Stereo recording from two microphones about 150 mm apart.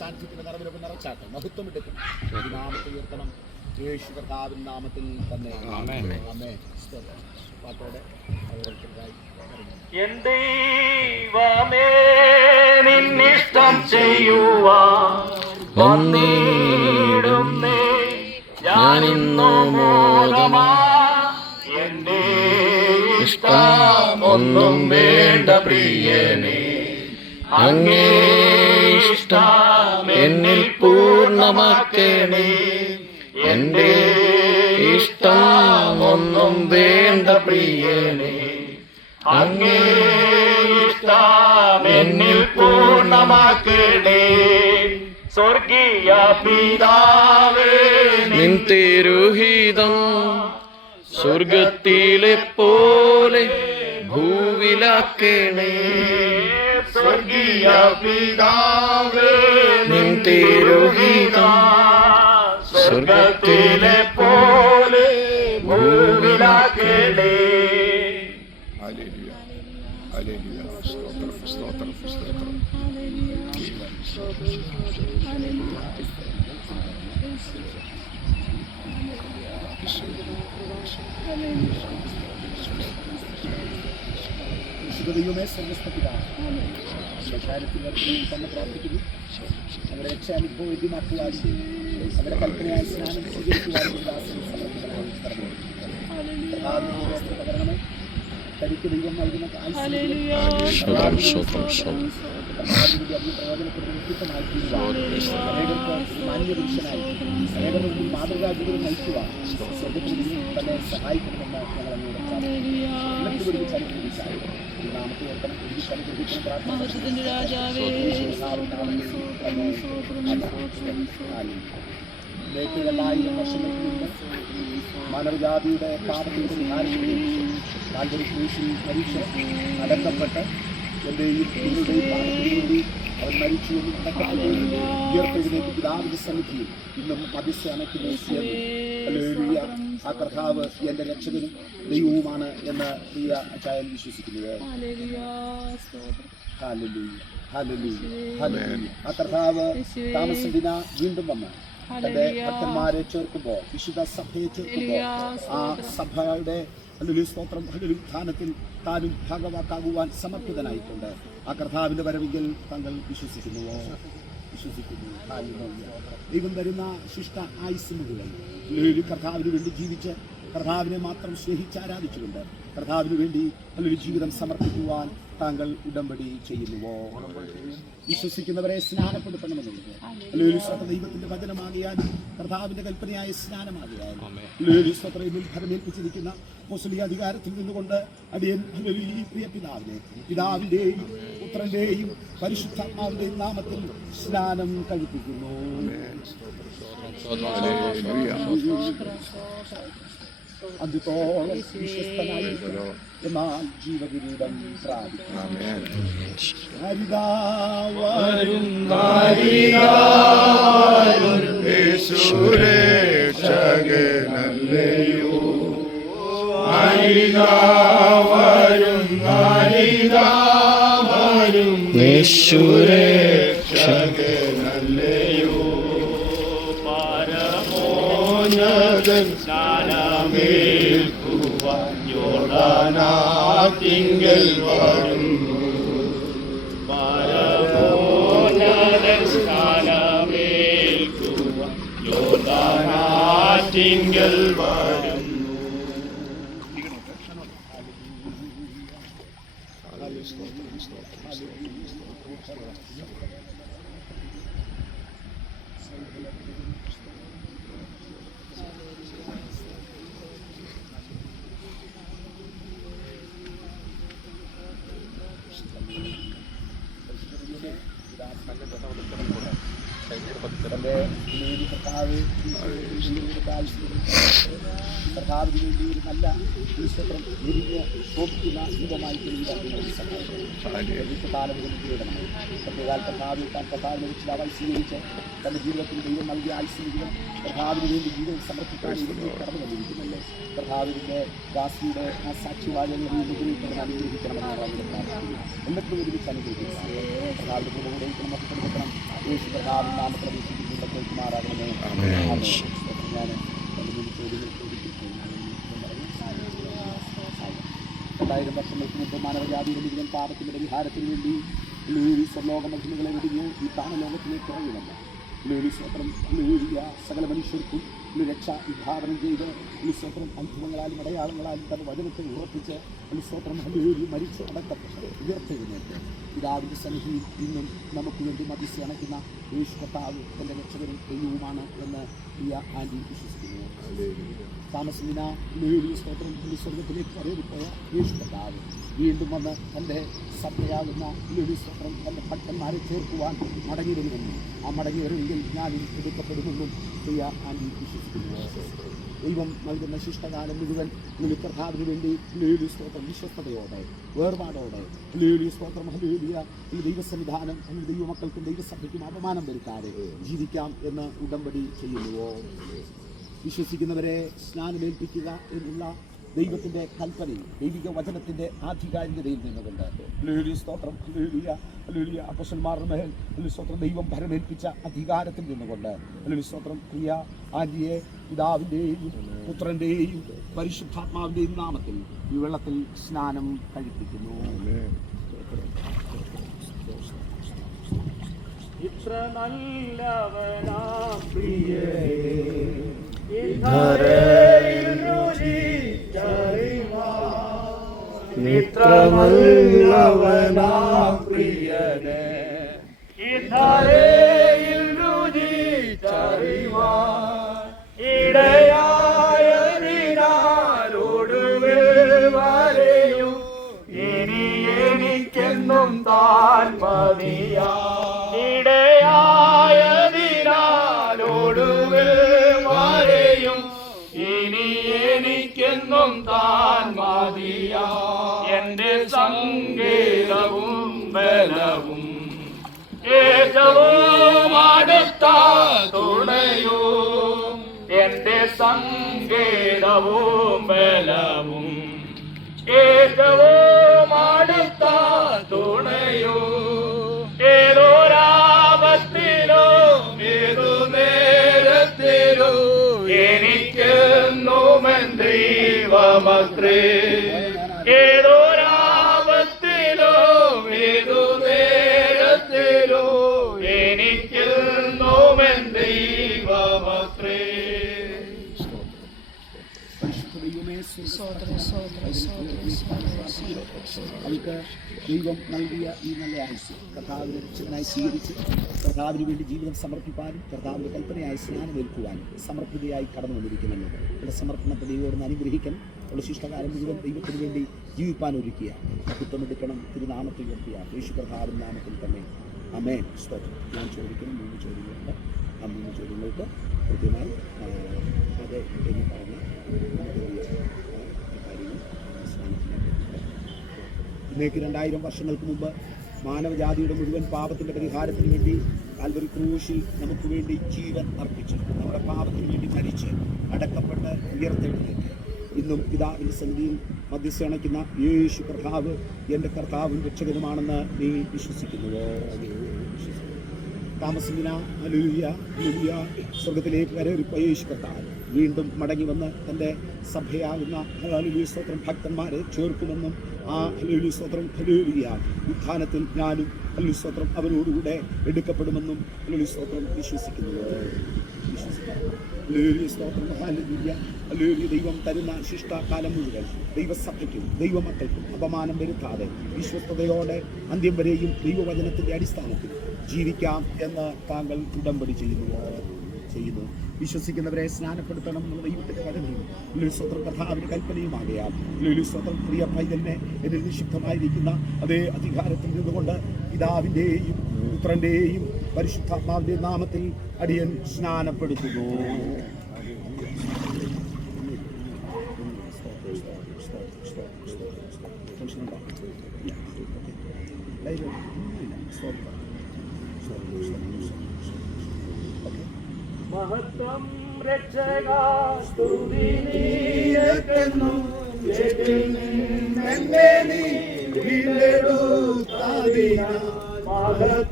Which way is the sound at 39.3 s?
40° right (ahead or behind).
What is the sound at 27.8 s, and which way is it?
Sheep, 30° right (ahead or behind).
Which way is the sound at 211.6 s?
35° right (ahead or behind).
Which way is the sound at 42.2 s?
50° right (ahead or behind).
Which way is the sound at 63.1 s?
45° right (ahead or behind).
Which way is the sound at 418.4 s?
50° right (ahead or behind).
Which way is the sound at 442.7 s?
45° right (ahead or behind).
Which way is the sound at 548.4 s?
Centre (ahead or behind).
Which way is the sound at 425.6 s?
90° right.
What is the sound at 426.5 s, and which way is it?
Chant, 90° right.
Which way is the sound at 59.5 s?
45° right (ahead or behind).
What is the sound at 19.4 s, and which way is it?
Music, 35° right (ahead or behind).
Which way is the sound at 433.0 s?
40° right (ahead or behind).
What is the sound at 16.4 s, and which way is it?
Music, 25° right (ahead or behind).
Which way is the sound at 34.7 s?
25° right (ahead or behind).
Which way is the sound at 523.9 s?
Centre (ahead or behind).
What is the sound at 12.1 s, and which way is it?
Music, 55° right (ahead or behind).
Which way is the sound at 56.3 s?
45° right (ahead or behind).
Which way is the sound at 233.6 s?
45° right (ahead or behind).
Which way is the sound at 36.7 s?
30° right (ahead or behind).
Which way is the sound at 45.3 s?
50° right (ahead or behind).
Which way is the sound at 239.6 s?
75° right (ahead or behind).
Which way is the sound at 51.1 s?
45° right (ahead or behind).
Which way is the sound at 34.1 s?
50° right (ahead or behind).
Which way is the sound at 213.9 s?
35° right (ahead or behind).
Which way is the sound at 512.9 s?
Centre (ahead or behind).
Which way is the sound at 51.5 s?
45° right (ahead or behind).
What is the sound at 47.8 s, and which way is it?
Music, 45° right (ahead or behind).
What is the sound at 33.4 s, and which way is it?
Sheep, 25° right (ahead or behind).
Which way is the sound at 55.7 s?
35° right (ahead or behind).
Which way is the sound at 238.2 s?
90° right.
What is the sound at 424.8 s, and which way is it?
Mantra, 45° right (ahead or behind).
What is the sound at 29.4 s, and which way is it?
Mantra, 45° right (ahead or behind).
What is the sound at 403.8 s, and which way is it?
Choir, 25° right (ahead or behind).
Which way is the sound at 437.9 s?
55° right (ahead or behind).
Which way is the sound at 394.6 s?
5° right (ahead or behind).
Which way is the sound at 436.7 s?
50° right (ahead or behind).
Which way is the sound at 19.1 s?
20° right (ahead or behind).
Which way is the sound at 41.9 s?
35° right (ahead or behind).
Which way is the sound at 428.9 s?
90° right.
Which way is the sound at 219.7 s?
35° right (ahead or behind).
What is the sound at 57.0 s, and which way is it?
Chant, 30° right (ahead or behind).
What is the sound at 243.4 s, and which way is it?
Mantra, 50° right (ahead or behind).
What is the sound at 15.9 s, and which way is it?
Mantra, 20° right (ahead or behind).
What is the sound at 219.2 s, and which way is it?
Mantra, 35° right (ahead or behind).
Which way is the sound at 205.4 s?
35° right (ahead or behind).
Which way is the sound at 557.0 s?
5° right (ahead or behind).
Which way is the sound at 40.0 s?
50° right (ahead or behind).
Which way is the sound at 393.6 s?
5° right (ahead or behind).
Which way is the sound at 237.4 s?
90° right.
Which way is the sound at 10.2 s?
45° right (ahead or behind).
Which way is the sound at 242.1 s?
35° right (ahead or behind).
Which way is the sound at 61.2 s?
45° right (ahead or behind).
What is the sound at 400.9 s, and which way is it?
Chant, 50° right (ahead or behind).